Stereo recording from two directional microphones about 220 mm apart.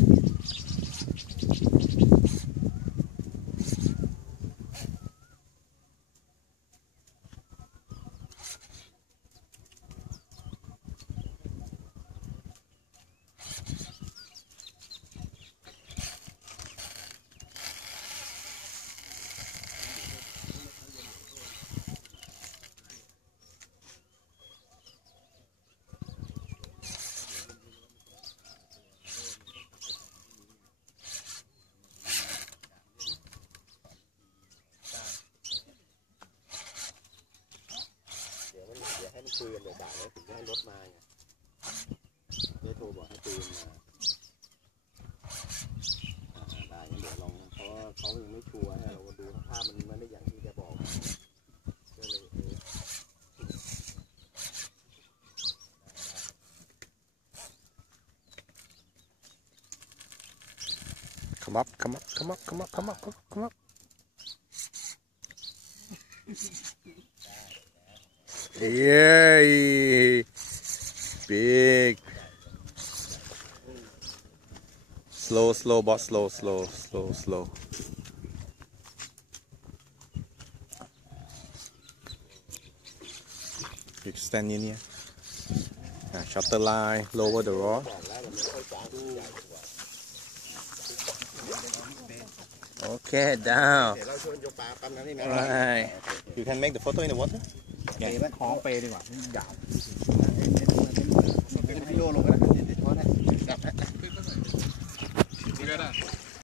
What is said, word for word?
คุยกันบ่ายๆแล้วถึงจะให้รถมาไงได้โทรบอกให้ปืนมาได้งั้นเดี๋ยวลองเพราะเขายังไม่ชัวร์เราดูภาพมันไม่ได้อย่างที่แกบอกก็เลยเออcome up come up come up come up come up come up Yay! Big. Slow, slow, but slow, slow, slow, slow. You stand in here. Now, shutter line, lower the rod. Okay, down. Alright. You can make the photo in the water? เปย์ไหมคล้องเปย์ดีกว่าหยาบเป็นพิโลลงกันนะเพราะนะ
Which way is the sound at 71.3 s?
15° right (ahead or behind).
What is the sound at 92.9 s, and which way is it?
Speech, 15° right (ahead or behind).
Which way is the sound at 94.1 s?
45° left (ahead or behind).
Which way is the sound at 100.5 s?
35° left (ahead or behind).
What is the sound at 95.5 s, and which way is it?
Speech, 20° right (ahead or behind).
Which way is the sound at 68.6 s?
15° right (ahead or behind).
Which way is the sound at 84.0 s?
20° right (ahead or behind).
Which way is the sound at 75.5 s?
25° right (ahead or behind).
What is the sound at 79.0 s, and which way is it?
Patter, 35° left (ahead or behind).